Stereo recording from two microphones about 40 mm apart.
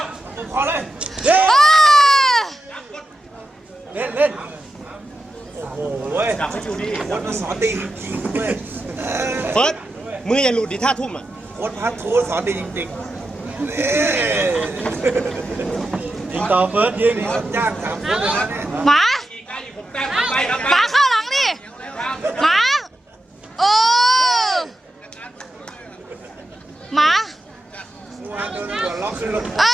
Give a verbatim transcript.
ผมขอเลยเล่นเล่นโอ้โหจับให้อยู่ดิโค้ชมาสอนตีจริงๆด้วยเฟิร์สมืออย่าหลุดดิท่าทุ่มอ่ะโค้ชพัดโค้ชสอนตีจริงๆยิงต่อเฟิร์สยิงจ้างสามคนเลยนะเนี่ยหมาหมาเข้าหลังดิหมาโอ้หมาโดนหัวล็อกขึ้นรถ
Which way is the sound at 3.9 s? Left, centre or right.
Right.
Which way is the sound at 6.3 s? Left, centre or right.
Centre.